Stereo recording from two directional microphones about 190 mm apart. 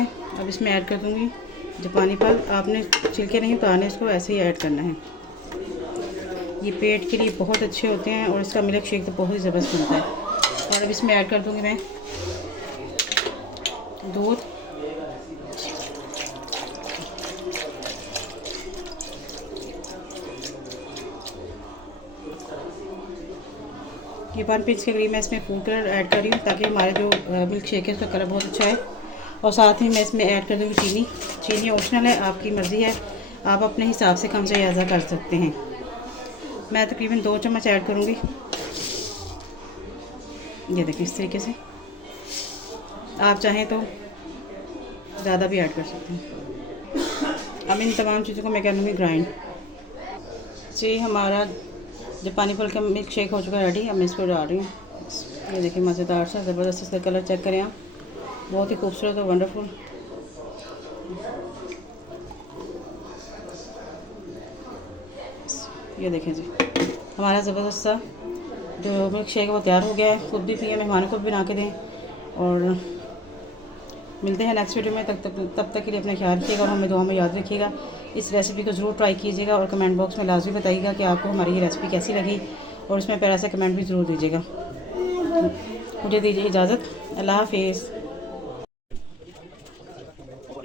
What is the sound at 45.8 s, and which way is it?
Speech, 60° left (ahead or behind).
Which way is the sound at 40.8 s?
45° left (ahead or behind).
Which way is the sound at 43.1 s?
50° left (ahead or behind).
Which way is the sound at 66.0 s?
40° left (ahead or behind).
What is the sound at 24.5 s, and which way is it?
A woman's voice, 40° left (ahead or behind).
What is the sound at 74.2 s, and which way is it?
A woman's voice, 35° left (ahead or behind).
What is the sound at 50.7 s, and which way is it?
Speech, 30° left (ahead or behind).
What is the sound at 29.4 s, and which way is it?
A woman's voice, 35° left (ahead or behind).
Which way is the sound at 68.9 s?
25° left (ahead or behind).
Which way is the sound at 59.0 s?
40° left (ahead or behind).